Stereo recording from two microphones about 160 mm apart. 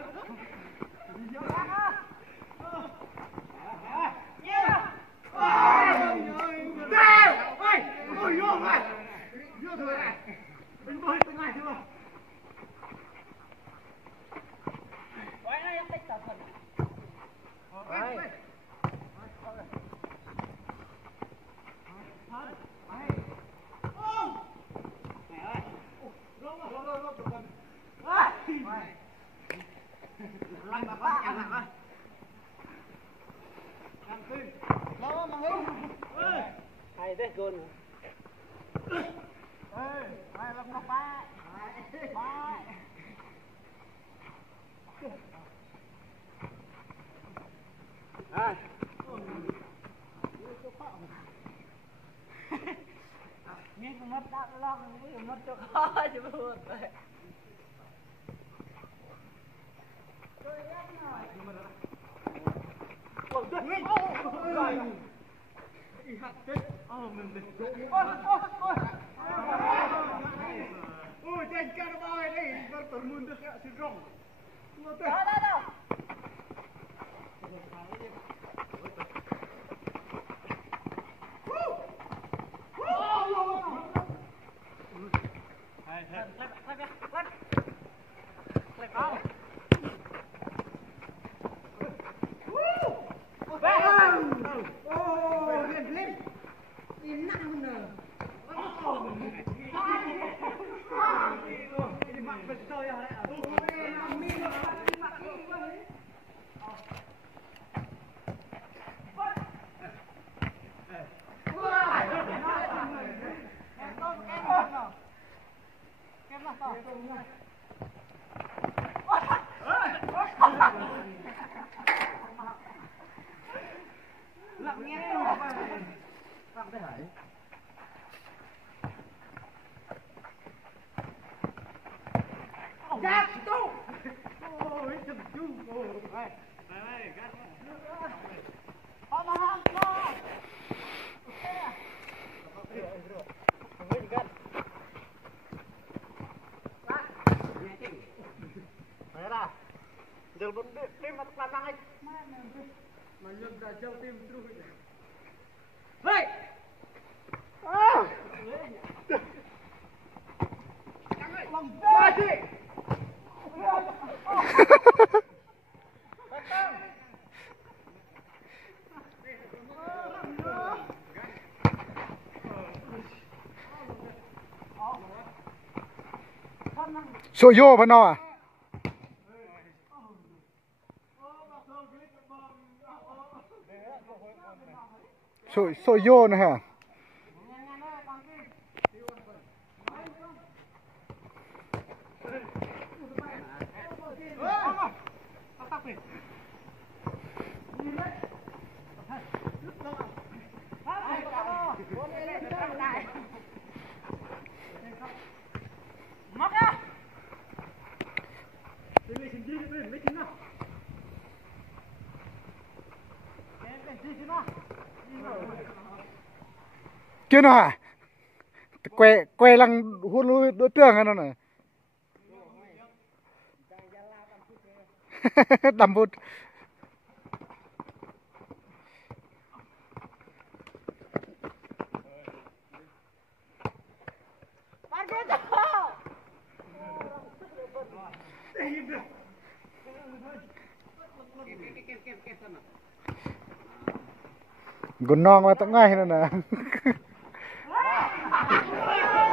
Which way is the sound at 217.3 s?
5° left (ahead or behind).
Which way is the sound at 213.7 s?
30° left (ahead or behind).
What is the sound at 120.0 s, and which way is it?
Snicker, centre (ahead or behind).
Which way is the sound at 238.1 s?
5° left (ahead or behind).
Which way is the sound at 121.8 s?
5° right (ahead or behind).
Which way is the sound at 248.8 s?
5° right (ahead or behind).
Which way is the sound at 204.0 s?
10° left (ahead or behind).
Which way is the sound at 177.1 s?
5° left (ahead or behind).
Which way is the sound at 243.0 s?
Centre (ahead or behind).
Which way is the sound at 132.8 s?
10° left (ahead or behind).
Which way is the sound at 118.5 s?
Centre (ahead or behind).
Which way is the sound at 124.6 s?
Centre (ahead or behind).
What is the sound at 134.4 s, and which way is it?
Clip-clop, 5° left (ahead or behind).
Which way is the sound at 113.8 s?
15° left (ahead or behind).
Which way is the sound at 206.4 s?
Centre (ahead or behind).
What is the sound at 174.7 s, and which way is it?
Clip-clop, 5° left (ahead or behind).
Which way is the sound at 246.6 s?
Centre (ahead or behind).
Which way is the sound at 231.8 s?
Centre (ahead or behind).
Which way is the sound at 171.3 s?
Centre (ahead or behind).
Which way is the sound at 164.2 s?
Centre (ahead or behind).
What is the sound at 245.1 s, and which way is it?
A man's voice, 20° right (ahead or behind).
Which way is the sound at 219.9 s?
25° left (ahead or behind).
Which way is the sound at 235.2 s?
45° right (ahead or behind).